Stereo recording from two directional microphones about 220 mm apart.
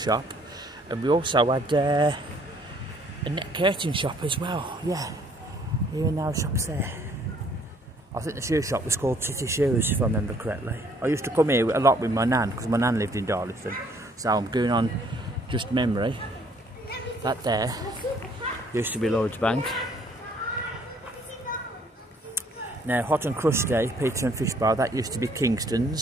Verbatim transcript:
shop, and we also had uh, a net curtain shop as well. Yeah, here and now shops there. I think the shoe shop was called City Shoes, if I remember correctly. I used to come here a lot with my nan, because my nan lived in Darlington. So I'm going on just memory. That there used to be Lloyds Bank. Now Hot and Crusty, Pizza and Fish Bar, that used to be Kingston's.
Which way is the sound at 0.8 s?
20° right (ahead or behind).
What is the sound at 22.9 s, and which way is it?
Speech, 10° right (ahead or behind).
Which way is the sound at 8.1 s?
15° right (ahead or behind).